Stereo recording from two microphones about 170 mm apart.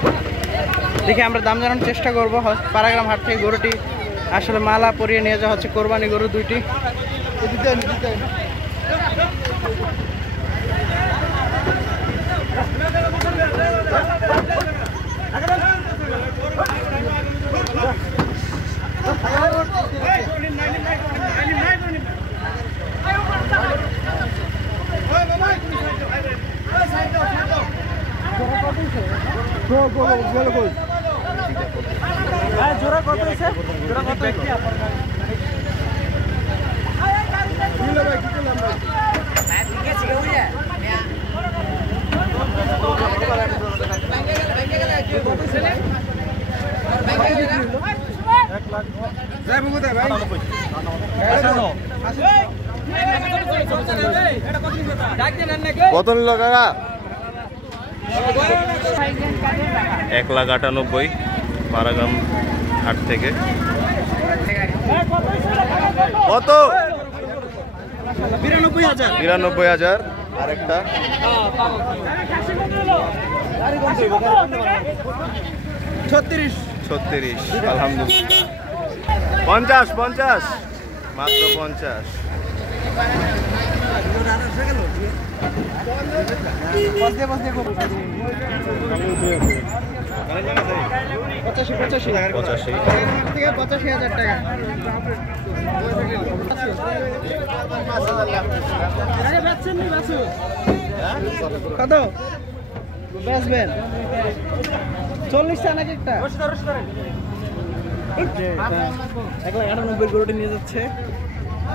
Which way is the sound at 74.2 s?
40° right (ahead or behind).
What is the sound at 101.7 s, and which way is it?
Speech, 90° right.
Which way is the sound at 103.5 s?
60° right (ahead or behind).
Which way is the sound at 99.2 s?
90° right.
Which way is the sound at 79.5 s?
5° right (ahead or behind).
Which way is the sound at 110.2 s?
40° left (ahead or behind).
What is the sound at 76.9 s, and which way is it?
Speech, 5° right (ahead or behind).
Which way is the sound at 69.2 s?
5° right (ahead or behind).